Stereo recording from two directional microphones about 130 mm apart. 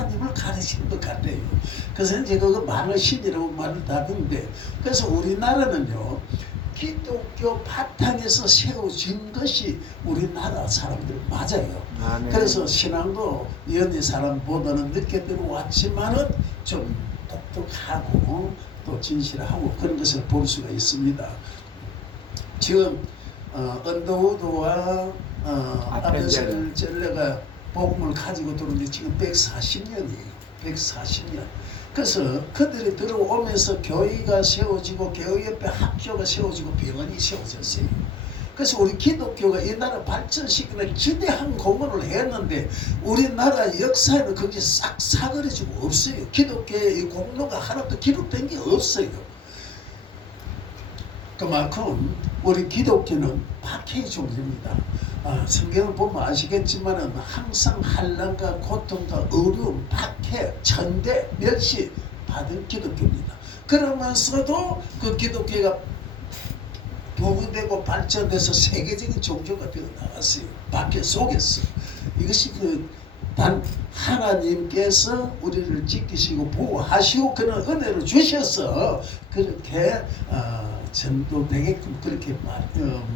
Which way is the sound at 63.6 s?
45° left (ahead or behind).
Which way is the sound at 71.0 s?
45° left (ahead or behind).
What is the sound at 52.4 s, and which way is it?
Speech, 45° left (ahead or behind).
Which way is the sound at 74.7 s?
40° left (ahead or behind).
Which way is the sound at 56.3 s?
40° left (ahead or behind).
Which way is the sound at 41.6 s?
40° left (ahead or behind).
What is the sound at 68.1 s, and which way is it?
A man's voice, 40° left (ahead or behind).